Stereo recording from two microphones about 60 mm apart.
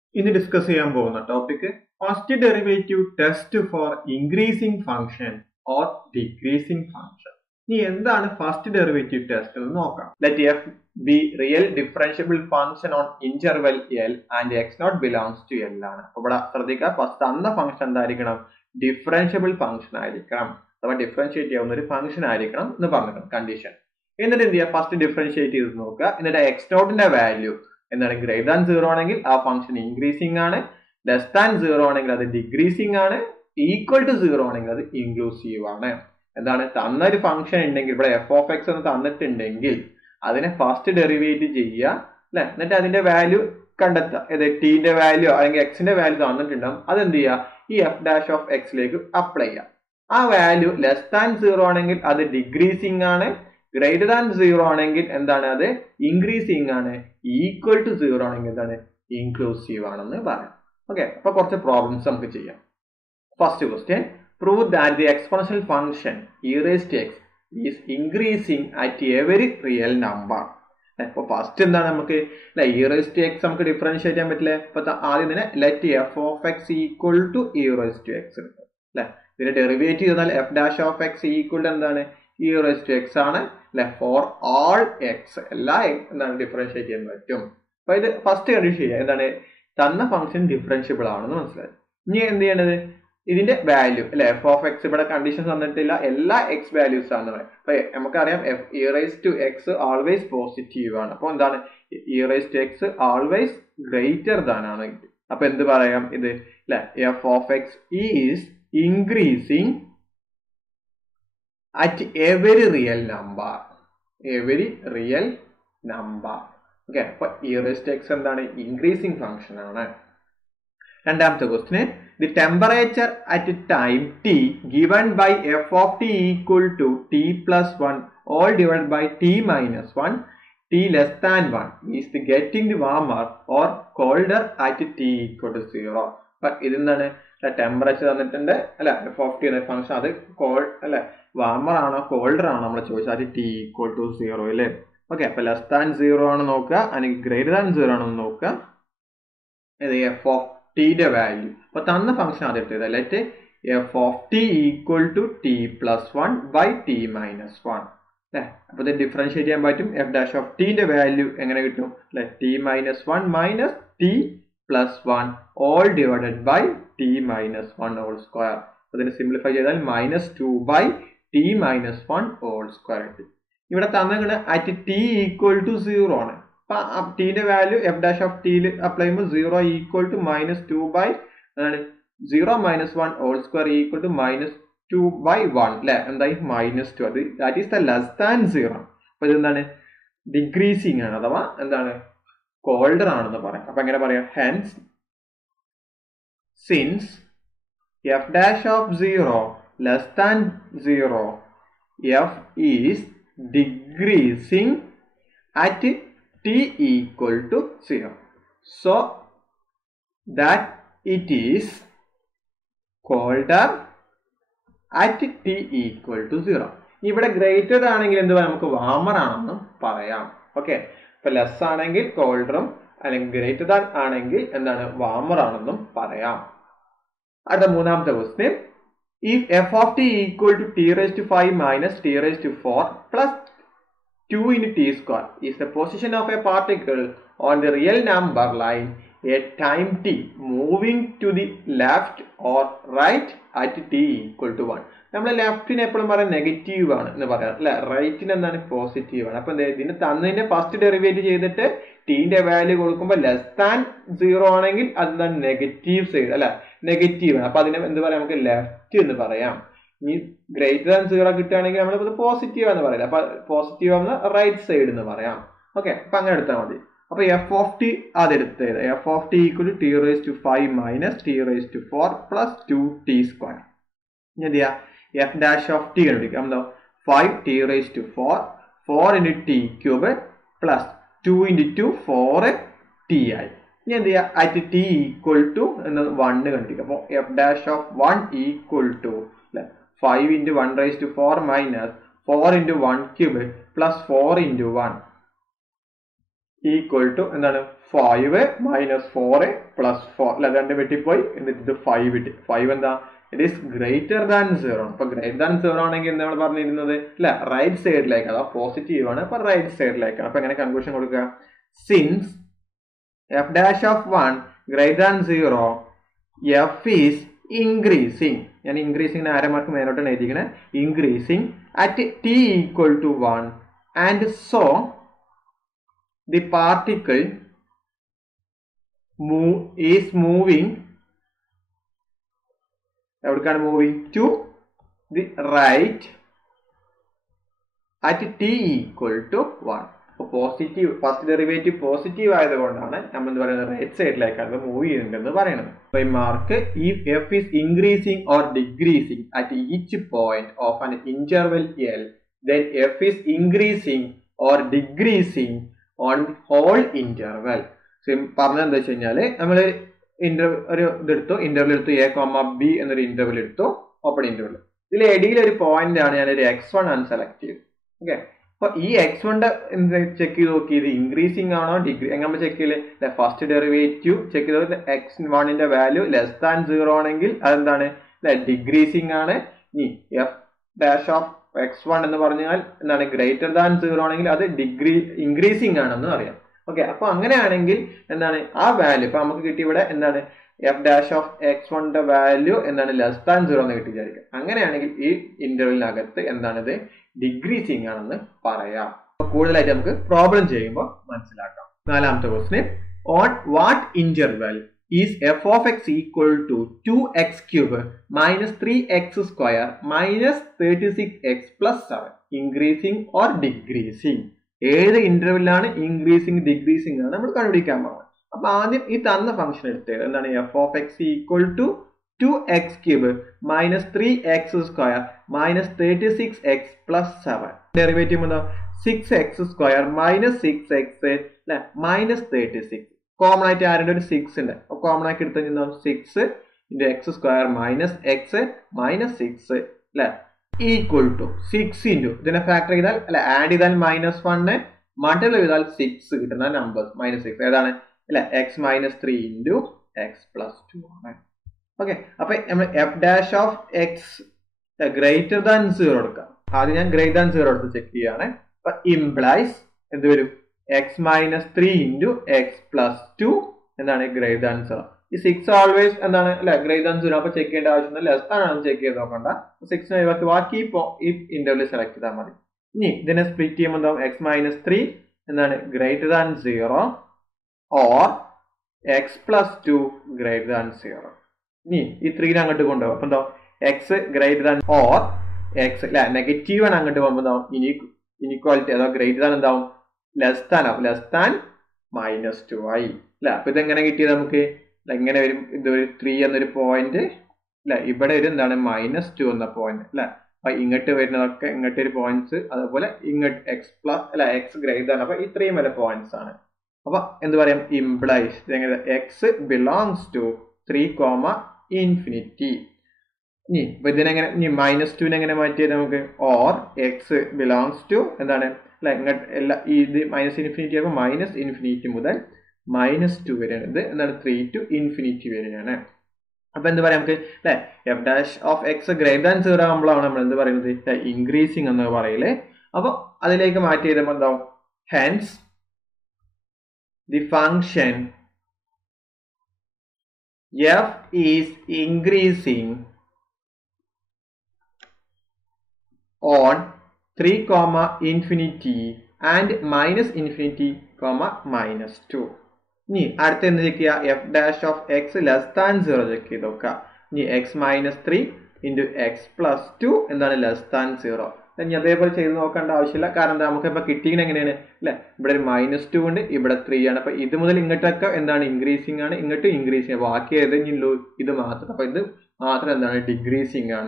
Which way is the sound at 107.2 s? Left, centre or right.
Centre.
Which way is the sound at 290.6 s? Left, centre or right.
Centre.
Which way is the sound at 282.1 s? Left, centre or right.
Centre.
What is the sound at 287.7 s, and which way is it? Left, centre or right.
Speech, centre.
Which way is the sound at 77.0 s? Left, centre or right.
Centre.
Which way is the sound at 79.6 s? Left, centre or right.
Centre.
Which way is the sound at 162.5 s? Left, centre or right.
Left.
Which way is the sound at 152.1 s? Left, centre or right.
Centre.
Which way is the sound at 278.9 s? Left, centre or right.
Centre.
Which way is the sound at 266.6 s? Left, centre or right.
Centre.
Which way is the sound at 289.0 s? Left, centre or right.
Centre.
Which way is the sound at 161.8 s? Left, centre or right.
Centre.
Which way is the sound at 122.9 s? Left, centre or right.
Centre.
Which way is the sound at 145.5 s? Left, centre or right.
Centre.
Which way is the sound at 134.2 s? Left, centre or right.
Centre.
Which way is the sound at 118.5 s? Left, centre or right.
Centre.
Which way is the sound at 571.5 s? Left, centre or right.
Centre.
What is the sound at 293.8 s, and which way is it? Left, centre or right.
Speech, centre.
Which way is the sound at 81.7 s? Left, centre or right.
Left.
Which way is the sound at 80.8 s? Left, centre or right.
Left.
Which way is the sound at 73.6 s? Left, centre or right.
Left.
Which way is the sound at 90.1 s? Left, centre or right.
Centre.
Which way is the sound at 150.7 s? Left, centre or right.
Centre.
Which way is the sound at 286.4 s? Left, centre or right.
Centre.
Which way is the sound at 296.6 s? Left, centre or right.
Centre.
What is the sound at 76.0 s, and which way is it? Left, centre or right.
Speech, left.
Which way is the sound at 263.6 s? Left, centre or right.
Right.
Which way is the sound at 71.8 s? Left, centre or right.
Left.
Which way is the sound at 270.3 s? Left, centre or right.
Centre.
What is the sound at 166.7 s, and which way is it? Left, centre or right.
Speech, centre.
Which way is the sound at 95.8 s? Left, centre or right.
Centre.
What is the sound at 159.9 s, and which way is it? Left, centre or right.
Speech, centre.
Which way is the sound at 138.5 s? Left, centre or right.
Centre.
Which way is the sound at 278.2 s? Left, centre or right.
Centre.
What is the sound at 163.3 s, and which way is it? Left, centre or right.
Speech, left.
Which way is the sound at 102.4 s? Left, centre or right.
Centre.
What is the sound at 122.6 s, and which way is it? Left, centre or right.
Speech, centre.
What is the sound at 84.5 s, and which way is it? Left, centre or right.
Speech, centre.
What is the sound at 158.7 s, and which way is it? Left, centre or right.
Speech, left.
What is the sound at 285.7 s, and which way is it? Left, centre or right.
Speech, left.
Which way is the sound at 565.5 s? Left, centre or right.
Centre.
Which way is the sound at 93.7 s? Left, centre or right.
Centre.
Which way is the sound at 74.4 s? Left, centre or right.
Left.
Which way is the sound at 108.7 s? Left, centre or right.
Centre.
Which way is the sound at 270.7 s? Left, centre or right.
Centre.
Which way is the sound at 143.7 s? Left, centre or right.
Centre.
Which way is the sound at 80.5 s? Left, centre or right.
Left.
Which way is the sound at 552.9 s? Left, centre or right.
Centre.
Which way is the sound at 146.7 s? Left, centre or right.
Left.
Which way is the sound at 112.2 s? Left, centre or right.
Centre.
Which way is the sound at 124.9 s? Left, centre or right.
Centre.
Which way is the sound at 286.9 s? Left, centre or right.
Centre.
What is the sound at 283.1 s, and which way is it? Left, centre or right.
Speech, centre.